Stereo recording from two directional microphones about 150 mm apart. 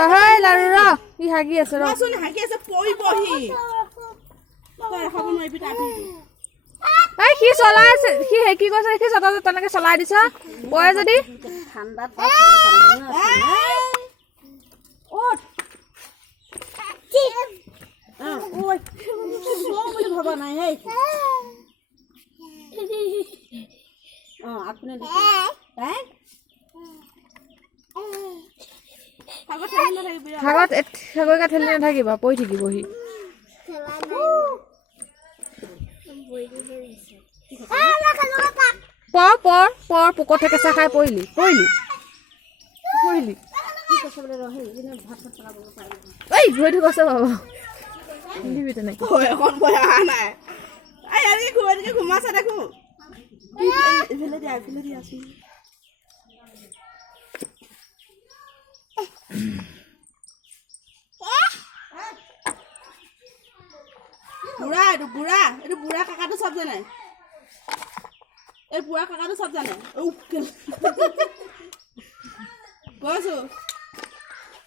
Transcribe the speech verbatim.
হয় লাৰু ৰ ই হাগি আছে ৰ শুন হাগি আছে পইবহি তই খাব নোৱাৰিবি তাপি আই কি চলাই আছে কি হে কি কৈছে কি চতা তনকে চলাই দিছ ওই যদি ঠান্ডা ওঠ কি ওই সো বলি ভাবা নাই হে আ আপনি হ্যাঁ ভাগত এগৈকা ঠেলি নাথাকিবা পৰি থাকিবহি পৰ পৰ পৰ পোকত থেকেচা খাই পৰিলি পৰিলি পৰিলি এই ঘূৰি থৈ গৈছে বাবা দিবি তেনেকে এখন বয়া নাই এই আজি ঘূৰি ঘুমাছে দেখো ইফালে দিয়া ইফালে দিয়া আছো বুঢ়া এইটো বুঢ়া এইটো বুঢ়া কাকাটো সব জানে এই বুঢ়া কাকাটো সব জানে গৈছো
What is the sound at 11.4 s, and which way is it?
A woman's voice, 20° right (ahead or behind).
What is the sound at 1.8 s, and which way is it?
Speech, 65° right (ahead or behind).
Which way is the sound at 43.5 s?
55° right (ahead or behind).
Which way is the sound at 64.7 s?
60° right (ahead or behind).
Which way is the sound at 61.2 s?
15° right (ahead or behind).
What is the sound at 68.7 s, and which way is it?
A woman's voice, 60° right (ahead or behind).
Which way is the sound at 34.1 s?
20° right (ahead or behind).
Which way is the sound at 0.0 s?
Centre (ahead or behind).